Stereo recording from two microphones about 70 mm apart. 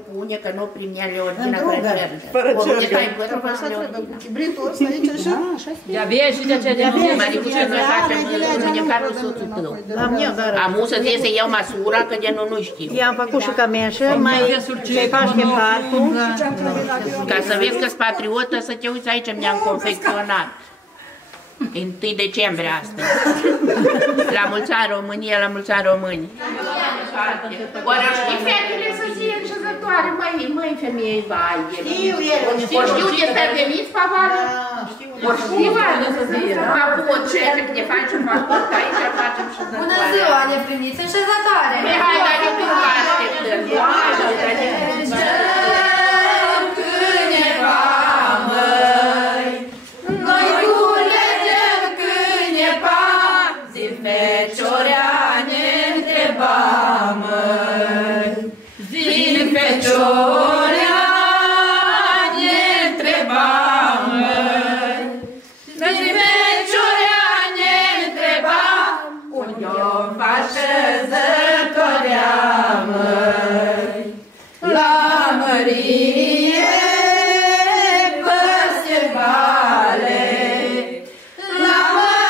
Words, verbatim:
Pune că nu prindea Leontina fără cergă. Așa trebuie cu chibritul ăsta aici așa. Ia vezi și de ce de mine. Mai cu ce să facem mâine carul soțul tău. Amu să trebuie să iau măsura că de nu nu știu. I-am făcut și cămeșă, mai faci pe parcul. Ca să vezi că-s patriotă, să te uiți aici, mi-am confecționat. întâi decembrie astăzi. La mulți ani România, la mulți ani români. Ori știi fetele să fie înșezătoare, măi, măi, femeie, vai. Știu, o știu de stăgăniți, pavară? O știu, vai, să fie. Capot, ce ne facem capot, aici facem înșezătoare. Bună ziua, ne primiți înșezătoare. Hai, dar de când vă așteptăm? Fecioreane întreba, măi, zin fecioreane întreba, măi, zin fecioreane întreba, unde-o faci zătorea, măi, la Mărie, păsări vale.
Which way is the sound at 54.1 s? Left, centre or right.
Left.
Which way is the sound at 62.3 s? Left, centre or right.
Centre.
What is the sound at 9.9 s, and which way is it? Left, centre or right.
A man's voice, centre.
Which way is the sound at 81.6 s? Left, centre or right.
Left.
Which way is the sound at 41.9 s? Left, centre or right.
Centre.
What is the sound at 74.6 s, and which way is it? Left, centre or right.
Singing, left.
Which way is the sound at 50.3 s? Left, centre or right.
Left.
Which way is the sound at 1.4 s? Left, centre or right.
Left.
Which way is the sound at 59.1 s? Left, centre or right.
Left.